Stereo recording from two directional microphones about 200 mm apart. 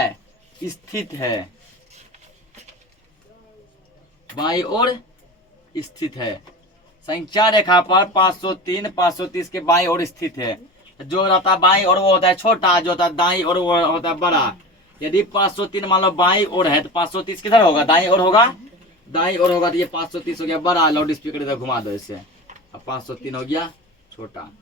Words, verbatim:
स्थित है, बाईं ओर स्थित है। संख्या रेखा पर पाँच सौ तीन पाँच सौ तीस के बाईं ओर स्थित है। जो रहता है बाईं ओर वो होता है छोटा, जो होता है दाईं ओर वो होता है बड़ा। यदि पाँच सौ तीन मान लो बाईं ओर है तो पाँच सौ तीस किधर होगा, दाईं ओर होगा, दाईं ओर होगा तो ये पाँच सौ तीस हो गया बड़ा। लाउड स्पीकर इधर घुमा दो इससे, अब पाँच सौ तीन हो गया छोटा।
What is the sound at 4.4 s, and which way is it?
Speech, 20° left (ahead or behind).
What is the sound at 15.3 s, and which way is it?
Speech, 25° left (ahead or behind).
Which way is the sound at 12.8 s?
20° left (ahead or behind).